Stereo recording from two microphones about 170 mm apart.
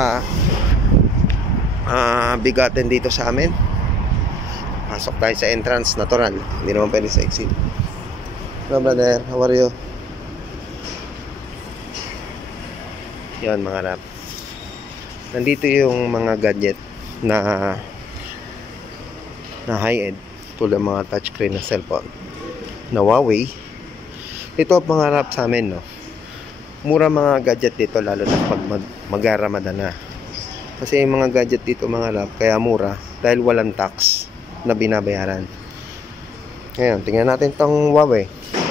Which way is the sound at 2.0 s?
10° right (ahead or behind).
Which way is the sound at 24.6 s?
15° right (ahead or behind).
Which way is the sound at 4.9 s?
10° right (ahead or behind).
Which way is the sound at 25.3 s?
10° right (ahead or behind).